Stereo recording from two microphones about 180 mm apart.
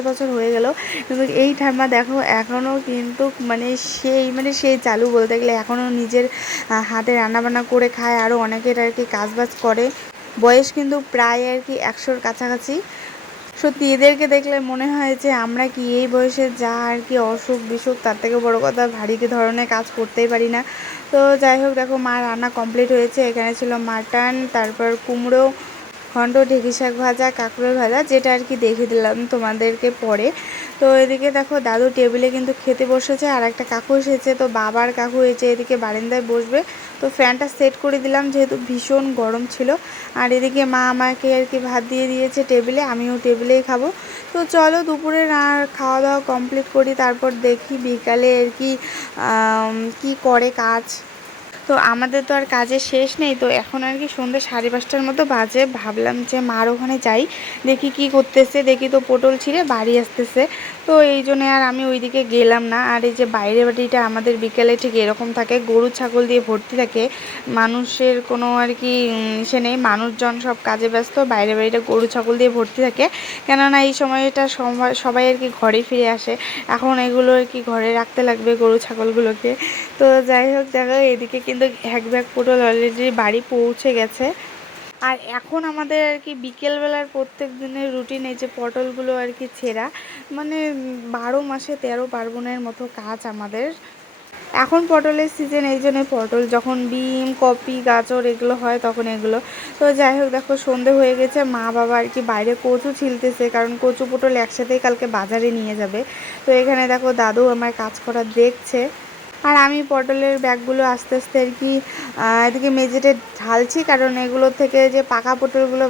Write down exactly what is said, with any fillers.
বছর হয়ে গেল, কিন্তু এই ঠাম্মা দেখো এখনও কিন্তু মানে সেই মানে সেই চালু বলতে গেলে, এখনও নিজের হাতে রান্নাবান্না করে খায়, আরও অনেকের আর কি কাজবাজ করে। বয়স কিন্তু প্রায় আর কি একশোর কাছাকাছি। সত্যি এদেরকে দেখলে মনে হয় যে আমরা কি এই বয়সে যা আর কি অসুখ বিসুখ, তার থেকে বড় কথা ভারী ধরনের কাজ করতেই পারি না। তো যাই হোক দেখো মা রান্না কমপ্লিট হয়েছে। এখানে ছিল মাটন, তারপর কুমড়ো ঘন্ট, ঢেঁকি শাক ভাজা, কাঁকড়োল ভাজা, যেটা আর কি দেখে দিলাম তোমাদেরকে পরে। তো এদিকে দেখো দাদু টেবিলে কিন্তু খেতে বসেছে, আর একটা কাকু এসেছে। তো বাবার কাকু এসে এদিকে বারান্দায় বসবে। তো ফ্যানটা সেট করে দিলাম যেহেতু ভীষণ গরম ছিল। আর এদিকে মা আমাকে আর কি ভাত দিয়ে দিয়েছে টেবিলে, আমিও টেবিলেই খাবো। তো চলো দুপুরে খাওয়া দাওয়া কমপ্লিট করি, তারপর দেখি বিকালে আর কি কী করে কাজ। তো আমাদের তো আর কাজের শেষ নেই। তো এখন আর কি সন্ধ্যে সাড়ে পাঁচটার মতো বাজে, ভাবলাম যে মার ওখানে যাই, দেখি কি করতেছে, দেখি তো পটল ছিঁড়ে বাড়ি আসতেছে। তো এই জন্যে আর আমি ওইদিকে গেলাম না। আর এই যে বাইরে বাড়িটা আমাদের বিকেলে ঠিক এরকম থাকে, গরু ছাগল দিয়ে ভর্তি থাকে, মানুষের কোনো আর কি সে নেই, মানুষজন সব কাজে ব্যস্ত, বাইরে বাড়িটা গরু ছাগল দিয়ে ভর্তি থাকে। কেননা এই সময়টা সবাই আর কি ঘরে ফিরে আসে, এখন এগুলো আর কি ঘরে রাখতে লাগবে গরু ছাগলগুলোকে। তো যাই হোক দেখো এদিকে কিন্তু এক ব্যাগ পটল অলরেডি বাড়ি পৌঁছে গেছে। আর এখন আমাদের আর কি বিকেলবেলার প্রত্যেক দিনের রুটিন এই যে পটলগুলো আর কি ছেঁড়া, মানে বারো মাসে তেরো পার্বণের মতো কাজ আমাদের। এখন পটলের সিজন, এই জন্য পটল যখন বিম কপি গাজর এগুলো হয় তখন এগুলো। তো যাই হোক দেখো সন্ধে হয়ে গেছে, মা বাবা আর কি বাইরে কচু ছিলতেছে, কারণ কচু পটল একসাথেই কালকে বাজারে নিয়ে যাবে। তো এখানে দেখো দাদু আমার কাজ করা দেখছে, আর আমি পটলের ব্যাগগুলো আস্তে আস্তে আর কি এদিকে মেঝেতে ঢালছি, কারণ এগুলো থেকে যে পাকা পটলগুলো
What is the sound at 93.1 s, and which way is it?
A woman's voice, 5° left (ahead or behind).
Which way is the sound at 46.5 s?
15° left (ahead or behind).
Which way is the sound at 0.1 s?
15° left (ahead or behind).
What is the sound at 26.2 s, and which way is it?
Speech, 15° left (ahead or behind).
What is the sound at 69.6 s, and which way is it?
Speech, 10° left (ahead or behind).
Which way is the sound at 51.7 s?
10° left (ahead or behind).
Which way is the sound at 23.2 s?
15° left (ahead or behind).